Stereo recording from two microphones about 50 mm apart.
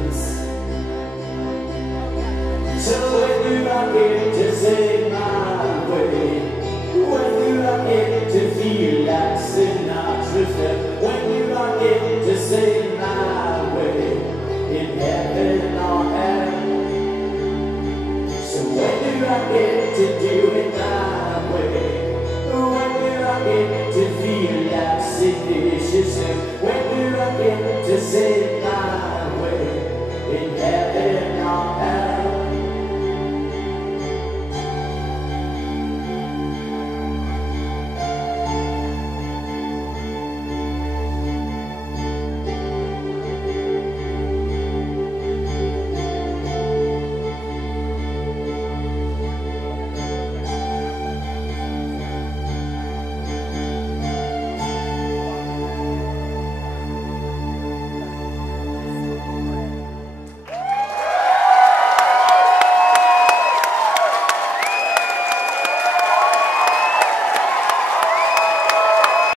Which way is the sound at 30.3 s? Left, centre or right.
Left.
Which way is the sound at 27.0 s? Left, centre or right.
Left.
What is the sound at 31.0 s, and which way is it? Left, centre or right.
Music, left.